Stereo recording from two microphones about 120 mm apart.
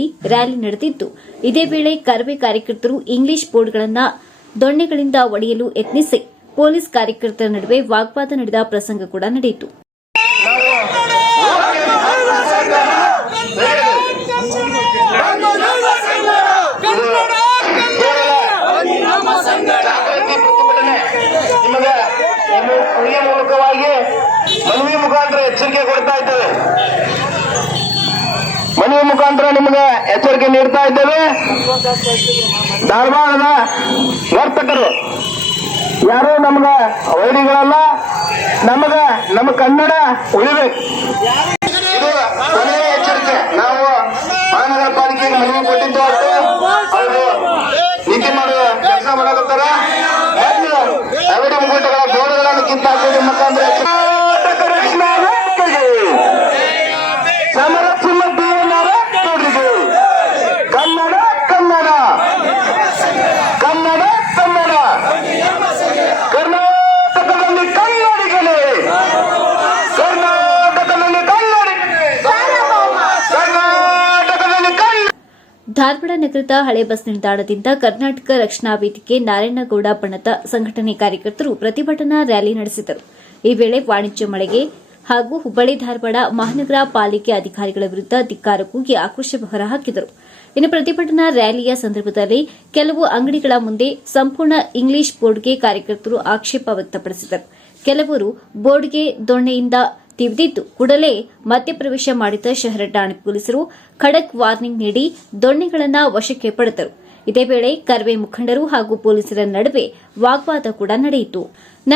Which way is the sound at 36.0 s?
20° left (ahead or behind).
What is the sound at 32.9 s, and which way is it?
A man's voice, 15° left (ahead or behind).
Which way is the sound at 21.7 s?
10° right (ahead or behind).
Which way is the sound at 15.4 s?
5° right (ahead or behind).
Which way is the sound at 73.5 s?
10° left (ahead or behind).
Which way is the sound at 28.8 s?
5° left (ahead or behind).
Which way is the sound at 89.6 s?
15° left (ahead or behind).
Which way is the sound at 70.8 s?
25° right (ahead or behind).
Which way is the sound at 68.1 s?
25° right (ahead or behind).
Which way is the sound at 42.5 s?
Centre (ahead or behind).